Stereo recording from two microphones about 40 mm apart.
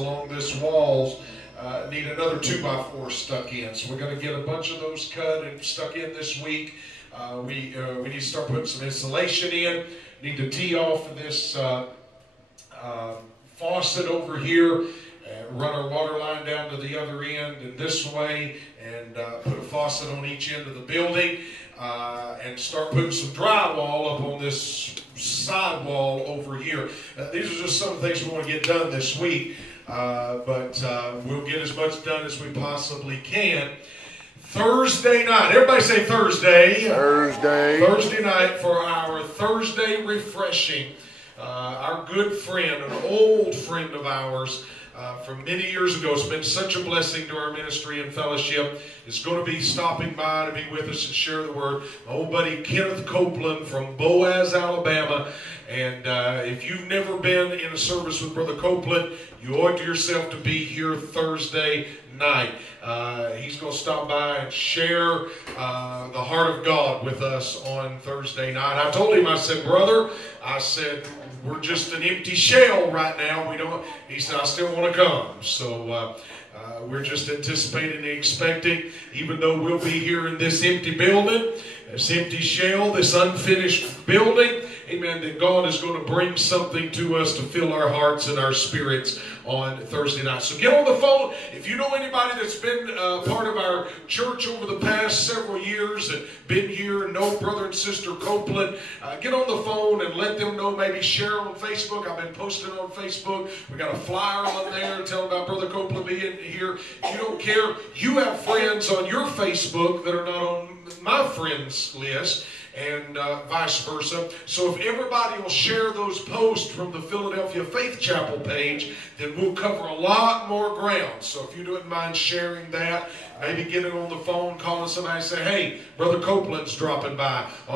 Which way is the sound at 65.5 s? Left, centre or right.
Right.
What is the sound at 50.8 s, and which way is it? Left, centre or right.
Music, right.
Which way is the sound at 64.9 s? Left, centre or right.
Centre.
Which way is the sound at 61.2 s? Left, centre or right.
Centre.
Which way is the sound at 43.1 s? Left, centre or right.
Right.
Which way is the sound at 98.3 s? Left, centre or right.
Centre.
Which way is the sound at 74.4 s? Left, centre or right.
Right.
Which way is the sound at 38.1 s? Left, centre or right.
Centre.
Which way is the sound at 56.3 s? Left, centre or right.
Centre.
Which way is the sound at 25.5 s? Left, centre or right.
Centre.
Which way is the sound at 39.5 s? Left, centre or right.
Right.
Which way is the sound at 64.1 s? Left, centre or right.
Centre.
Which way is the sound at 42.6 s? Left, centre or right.
Centre.